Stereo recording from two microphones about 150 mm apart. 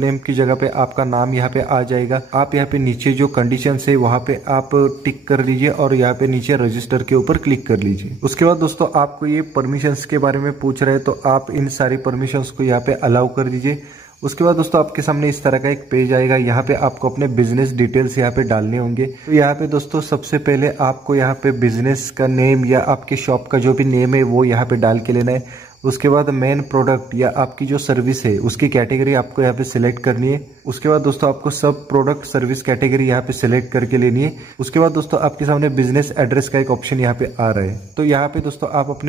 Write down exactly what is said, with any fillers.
Name की जगह पे आपका नाम यहाँ पे आ जाएगा। आप यहाँ पे नीचे जो कंडीशन है वहाँ पे आप टिक कर लीजिए और यहाँ पे नीचे रजिस्टर के ऊपर क्लिक कर लीजिए। उसके बाद दोस्तों आपको ये परमिशंस के बारे में पूछ रहे हैं तो आप इन सारी परमिशंस को यहाँ पे अलाउ कर दीजिए। उसके बाद दोस्तों आपके सामने इस तरह का एक पेज आएगा। यहाँ पे आपको अपने बिजनेस डिटेल्स यहाँ पे डालने होंगे। तो यहाँ पे दोस्तों सबसे पहले आपको यहाँ पे बिजनेस का नेम या आपके शॉप का जो भी नेम है वो यहाँ पे डाल के लेना है। उसके बाद मेन प्रोडक्ट या आपकी जो सर्विस है उसकी कैटेगरी आपको यहाँ पे सिलेक्ट करनी है। उसके बाद दोस्तों आपको सब प्रोडक्ट सर्विस कैटेगरी यहाँ पे सिलेक्ट करके लेनी है। उसके बाद दोस्तों आपके सामने बिजनेस एड्रेस का एक ऑप्शन यहाँ पे आ रहा है। तो यहाँ पे दोस्तों आप अपने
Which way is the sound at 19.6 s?
20° right (ahead or behind).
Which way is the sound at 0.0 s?
30° right (ahead or behind).